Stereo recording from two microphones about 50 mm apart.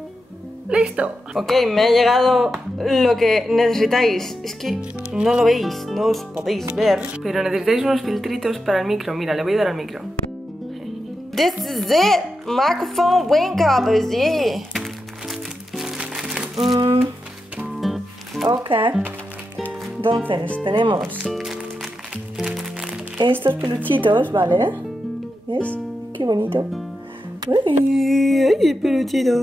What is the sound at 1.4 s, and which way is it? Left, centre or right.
A woman's voice, centre.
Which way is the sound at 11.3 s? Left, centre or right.
Centre.